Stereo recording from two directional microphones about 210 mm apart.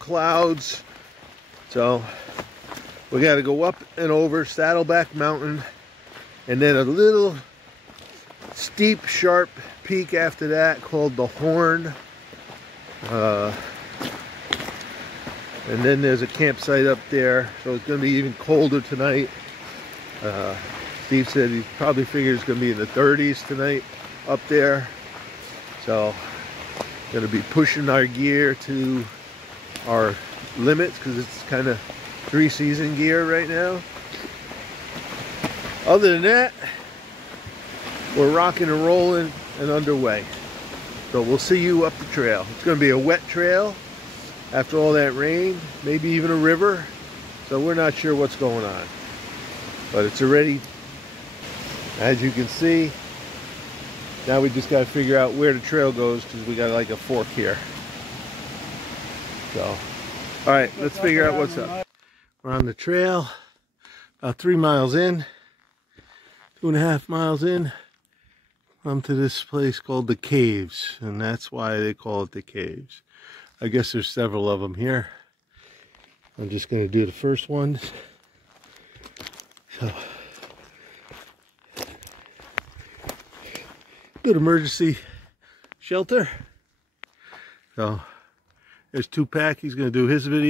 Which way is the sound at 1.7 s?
15° right (ahead or behind).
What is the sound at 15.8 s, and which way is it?
Speech, 20° right (ahead or behind).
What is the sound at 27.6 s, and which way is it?
Speech, 15° right (ahead or behind).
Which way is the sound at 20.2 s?
15° right (ahead or behind).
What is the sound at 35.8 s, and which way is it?
Speech, 20° right (ahead or behind).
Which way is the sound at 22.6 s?
15° right (ahead or behind).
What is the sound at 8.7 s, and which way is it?
Speech, 15° right (ahead or behind).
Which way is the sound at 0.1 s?
15° right (ahead or behind).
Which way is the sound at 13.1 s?
15° right (ahead or behind).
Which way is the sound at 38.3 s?
15° right (ahead or behind).